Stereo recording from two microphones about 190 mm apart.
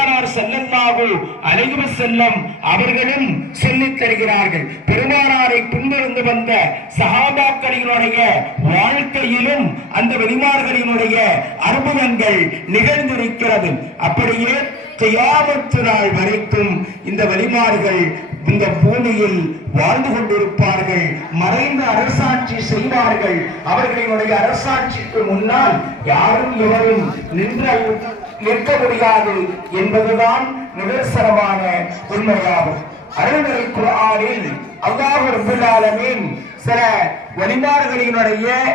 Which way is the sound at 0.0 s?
35° right (ahead or behind).